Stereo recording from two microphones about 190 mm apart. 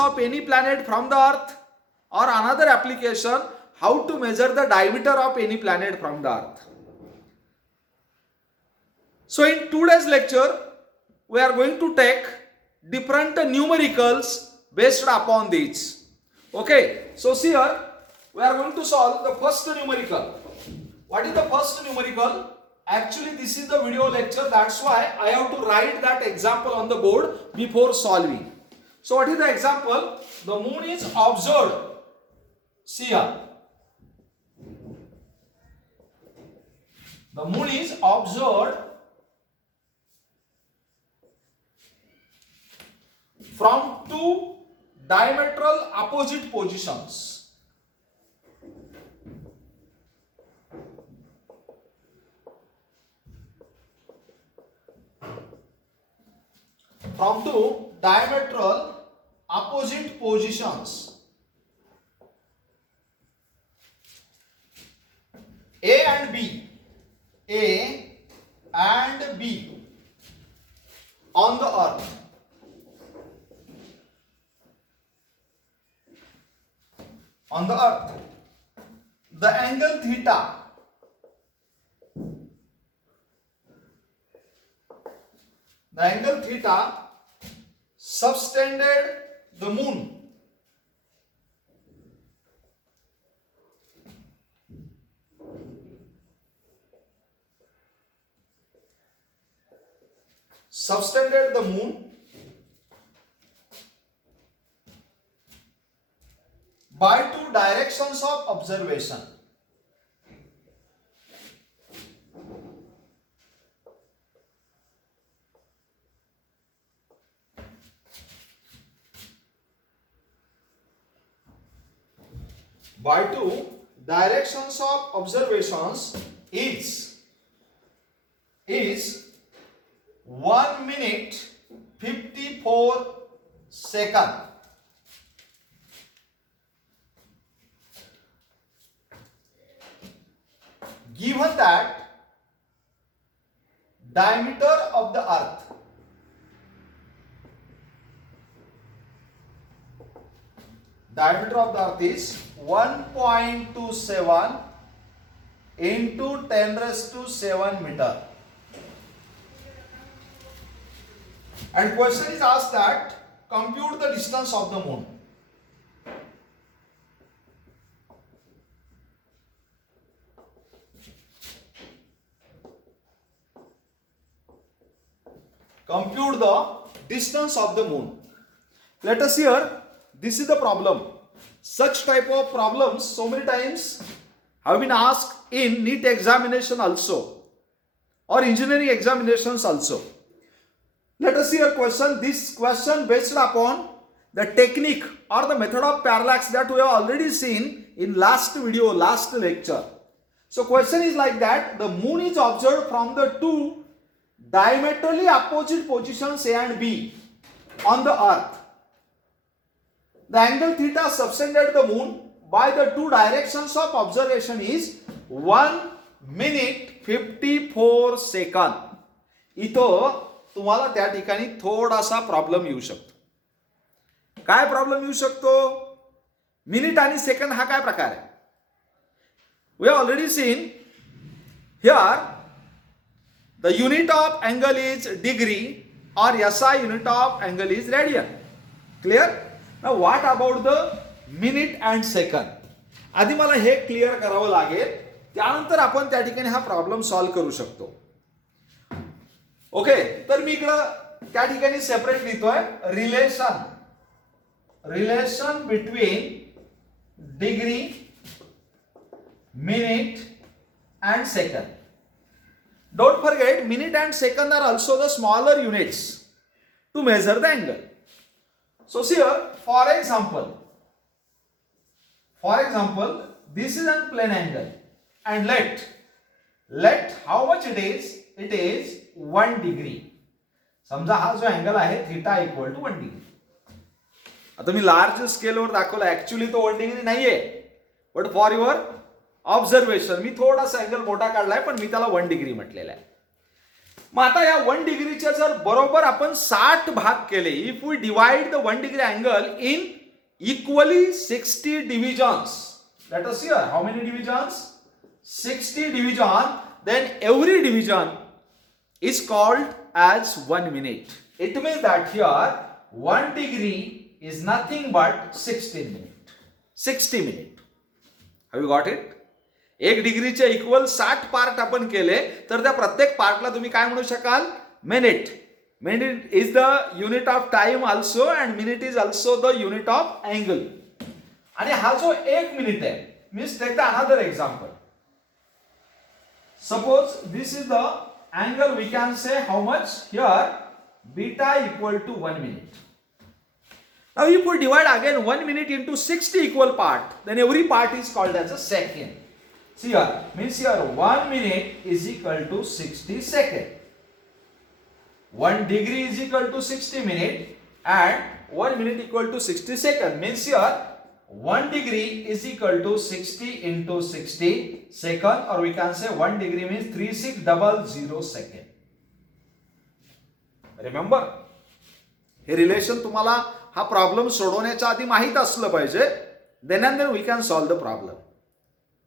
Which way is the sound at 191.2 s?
10° left (ahead or behind).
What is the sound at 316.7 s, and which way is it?
Speech, 10° right (ahead or behind).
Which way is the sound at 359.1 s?
15° right (ahead or behind).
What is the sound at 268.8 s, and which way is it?
Speech, 5° right (ahead or behind).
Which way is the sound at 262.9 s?
5° left (ahead or behind).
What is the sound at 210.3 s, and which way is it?
Speech, 15° left (ahead or behind).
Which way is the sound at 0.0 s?
Centre (ahead or behind).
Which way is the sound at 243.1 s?
45° right (ahead or behind).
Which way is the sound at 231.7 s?
10° left (ahead or behind).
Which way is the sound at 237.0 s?
5° left (ahead or behind).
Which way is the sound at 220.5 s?
5° right (ahead or behind).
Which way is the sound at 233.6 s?
Centre (ahead or behind).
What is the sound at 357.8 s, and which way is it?
Speech, 5° right (ahead or behind).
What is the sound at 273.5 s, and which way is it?
Speech, 10° left (ahead or behind).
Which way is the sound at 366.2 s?
5° left (ahead or behind).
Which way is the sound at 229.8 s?
10° left (ahead or behind).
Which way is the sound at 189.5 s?
15° left (ahead or behind).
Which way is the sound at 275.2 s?
Centre (ahead or behind).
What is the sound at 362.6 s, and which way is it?
A man's voice, 5° left (ahead or behind).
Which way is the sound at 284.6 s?
15° right (ahead or behind).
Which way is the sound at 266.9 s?
15° right (ahead or behind).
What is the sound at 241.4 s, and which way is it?
Speech, 5° right (ahead or behind).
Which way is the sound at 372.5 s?
10° right (ahead or behind).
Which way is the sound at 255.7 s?
5° left (ahead or behind).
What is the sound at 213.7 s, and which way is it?
Speech, 15° left (ahead or behind).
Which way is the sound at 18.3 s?
30° right (ahead or behind).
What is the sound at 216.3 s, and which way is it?
Speech, 5° left (ahead or behind).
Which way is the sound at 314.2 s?
5° left (ahead or behind).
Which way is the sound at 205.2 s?
10° left (ahead or behind).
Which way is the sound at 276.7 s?
5° left (ahead or behind).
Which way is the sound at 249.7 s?
25° right (ahead or behind).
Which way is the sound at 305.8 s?
10° left (ahead or behind).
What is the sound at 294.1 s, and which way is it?
A man's voice, 5° right (ahead or behind).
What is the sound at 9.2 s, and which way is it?
Speech, centre (ahead or behind).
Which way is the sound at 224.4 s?
10° left (ahead or behind).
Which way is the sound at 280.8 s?
5° left (ahead or behind).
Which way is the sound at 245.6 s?
20° right (ahead or behind).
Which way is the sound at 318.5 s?
5° right (ahead or behind).